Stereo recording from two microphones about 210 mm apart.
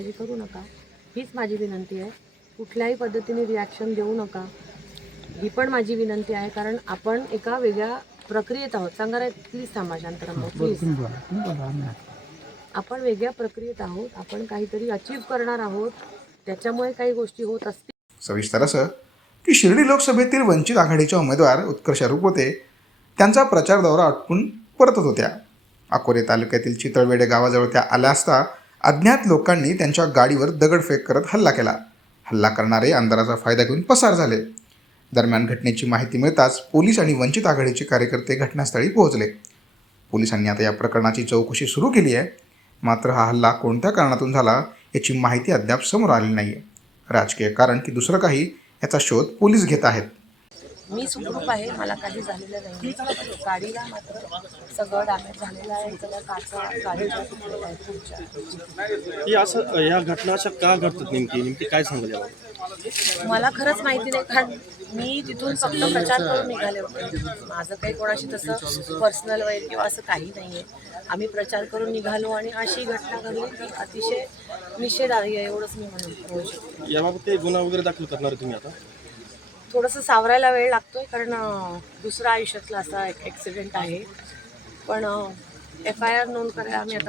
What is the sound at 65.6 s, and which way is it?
Speech, 5° left (ahead or behind).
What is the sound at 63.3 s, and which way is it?
Speech, 5° left (ahead or behind).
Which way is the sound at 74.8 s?
10° left (ahead or behind).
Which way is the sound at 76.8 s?
50° right (ahead or behind).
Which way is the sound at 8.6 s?
Centre (ahead or behind).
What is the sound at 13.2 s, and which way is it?
Speech, 5° right (ahead or behind).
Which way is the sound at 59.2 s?
40° right (ahead or behind).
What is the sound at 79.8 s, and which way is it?
Speech, 5° left (ahead or behind).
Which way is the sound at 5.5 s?
5° right (ahead or behind).